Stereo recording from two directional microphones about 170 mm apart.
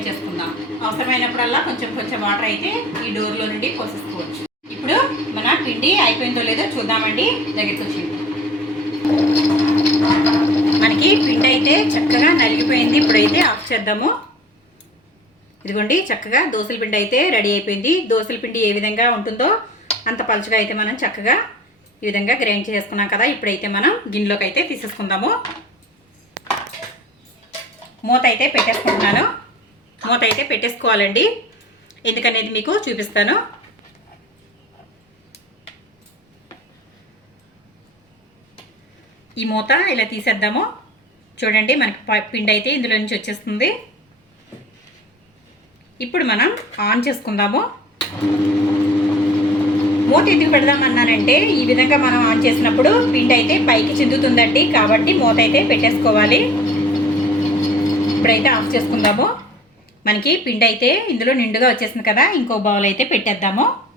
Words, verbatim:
చేసుకుందాం. అవసరమైనప్పుడల్లా కొంచెం కొంచెం వాటర్ అయితే ఈ డోర్లో నుండి పోసేసుకోవచ్చు. ఇప్పుడు మన పిండి అయిపోయిందో లేదో చూద్దామండి. దగ్గరికి వచ్చింది, మనకి పిండి అయితే చక్కగా నలిగిపోయింది. ఇప్పుడైతే ఆఫ్ చేద్దాము. ఇదిగోండి, చక్కగా దోసల పిండి అయితే రెడీ అయిపోయింది. దోసల పిండి ఏ విధంగా ఉంటుందో అంత పలుచగా అయితే మనం చక్కగా ఈ విధంగా గ్రైండ్ చేసుకున్నాం కదా. ఇప్పుడైతే మనం గిన్నెలోకి అయితే తీసేసుకుందాము. మూత అయితే పెట్టేసుకుంటున్నాను. మూత అయితే పెట్టేసుకోవాలండి, ఎందుకనేది మీకు చూపిస్తాను. ఈ మూత ఇలా తీసేద్దాము. చూడండి, మనకి పిండి అయితే ఇందులో నుంచి వచ్చేస్తుంది. ఇప్పుడు మనం ఆన్ చేసుకుందాము. మూత ఎందుకు పెడదామన్నానంటే ఈ విధంగా మనం ఆన్ చేసినప్పుడు పిండి అయితే పైకి చిందుతుందండి, కాబట్టి మూత అయితే పెట్టేసుకోవాలి. ఇప్పుడైతే ఆఫ్ చేసుకుందాము. మనకి పిండి అయితే ఇందులో నిండుగా వచ్చేసింది కదా. ఇంకో బౌల్ అయితే పెట్టేద్దాము.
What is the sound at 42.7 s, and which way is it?
A woman's voice, 90° left.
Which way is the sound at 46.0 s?
75° left (ahead or behind).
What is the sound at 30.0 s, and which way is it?
A woman's voice, 90° left.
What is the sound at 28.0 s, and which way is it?
Speech, 60° left (ahead or behind).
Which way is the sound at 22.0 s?
50° left (ahead or behind).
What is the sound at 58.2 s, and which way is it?
Speech, 60° left (ahead or behind).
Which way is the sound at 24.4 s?
75° left (ahead or behind).